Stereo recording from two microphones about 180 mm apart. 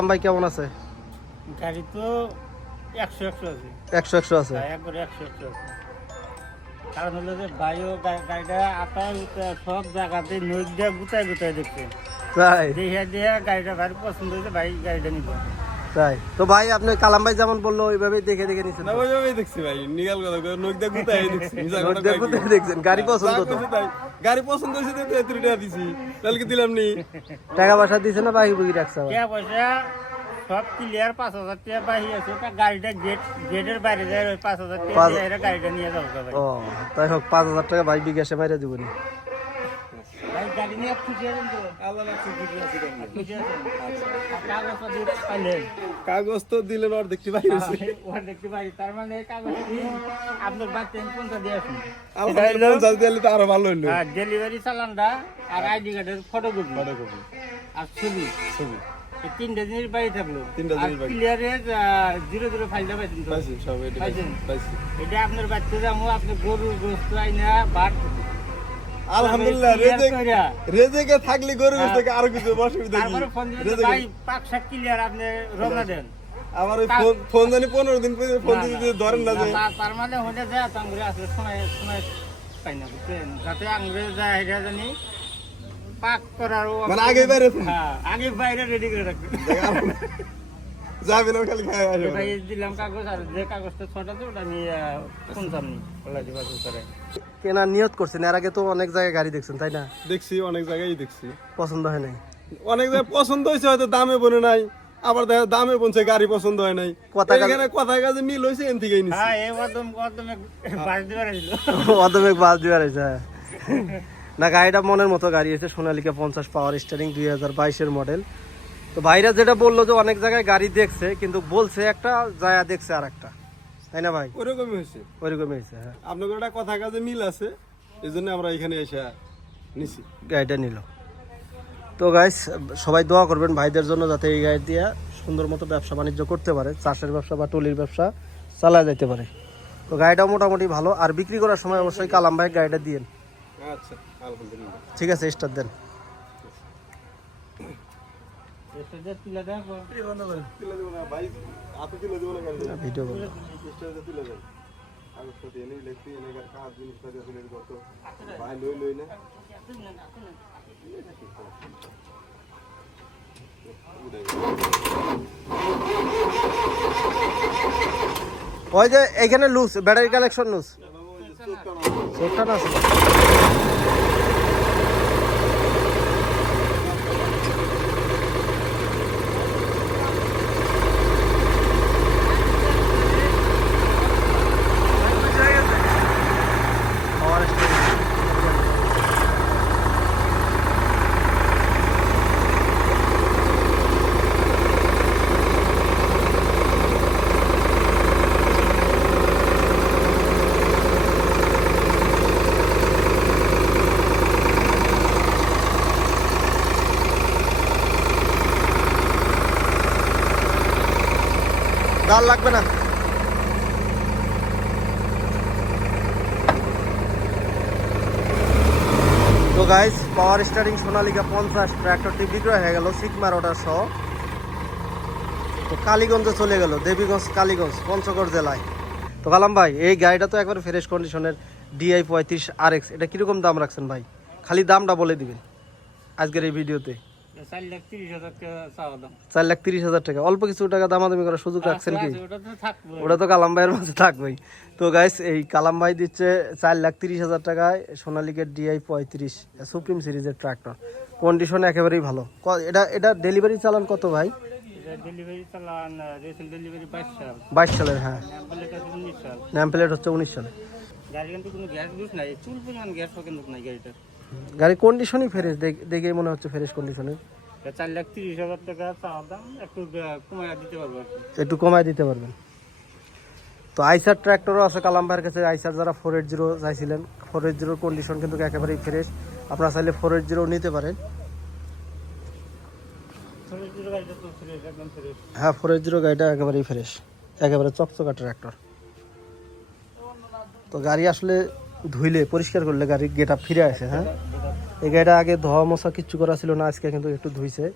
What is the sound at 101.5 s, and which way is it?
Speech, 15° right (ahead or behind).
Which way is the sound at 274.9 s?
10° right (ahead or behind).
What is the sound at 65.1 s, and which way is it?
Speech, centre (ahead or behind).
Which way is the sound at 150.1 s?
20° right (ahead or behind).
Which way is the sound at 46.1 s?
Centre (ahead or behind).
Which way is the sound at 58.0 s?
65° right (ahead or behind).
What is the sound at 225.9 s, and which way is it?
Speech, 20° right (ahead or behind).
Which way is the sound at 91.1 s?
Centre (ahead or behind).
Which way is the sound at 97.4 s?
10° right (ahead or behind).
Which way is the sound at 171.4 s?
Centre (ahead or behind).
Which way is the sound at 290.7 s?
20° right (ahead or behind).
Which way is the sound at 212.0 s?
25° right (ahead or behind).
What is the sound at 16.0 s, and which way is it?
A man's voice, 10° right (ahead or behind).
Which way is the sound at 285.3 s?
15° right (ahead or behind).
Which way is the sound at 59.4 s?
Centre (ahead or behind).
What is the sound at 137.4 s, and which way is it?
A man's voice, centre (ahead or behind).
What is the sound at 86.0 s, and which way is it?
A man's voice, centre (ahead or behind).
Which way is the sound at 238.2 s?
5° right (ahead or behind).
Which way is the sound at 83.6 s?
Centre (ahead or behind).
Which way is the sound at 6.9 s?
Centre (ahead or behind).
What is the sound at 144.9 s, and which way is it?
Speech, 20° right (ahead or behind).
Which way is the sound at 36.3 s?
15° right (ahead or behind).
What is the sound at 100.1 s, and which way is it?
A man's voice, centre (ahead or behind).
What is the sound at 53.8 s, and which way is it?
Speech, centre (ahead or behind).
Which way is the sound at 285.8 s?
35° right (ahead or behind).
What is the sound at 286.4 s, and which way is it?
Speech, 5° right (ahead or behind).